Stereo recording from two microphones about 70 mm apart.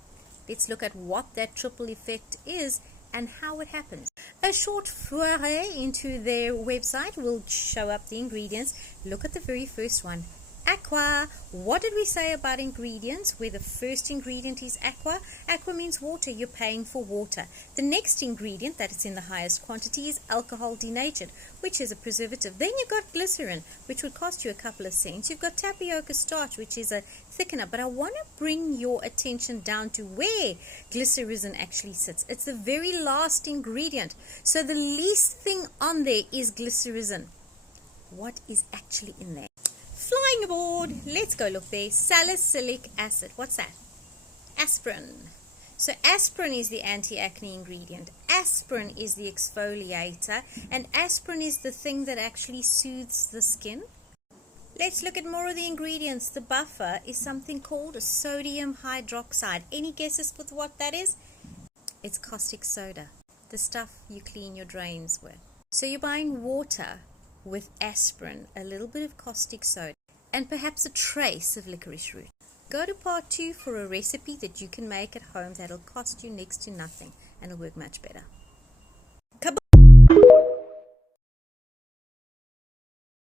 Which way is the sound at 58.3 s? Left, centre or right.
Right.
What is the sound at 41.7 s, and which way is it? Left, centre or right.
A woman's voice, right.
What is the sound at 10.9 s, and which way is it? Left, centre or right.
Speech, right.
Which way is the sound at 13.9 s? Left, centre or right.
Right.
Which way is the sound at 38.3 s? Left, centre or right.
Right.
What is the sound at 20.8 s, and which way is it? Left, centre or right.
Speech, right.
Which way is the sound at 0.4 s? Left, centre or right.
Right.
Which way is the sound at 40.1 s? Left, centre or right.
Right.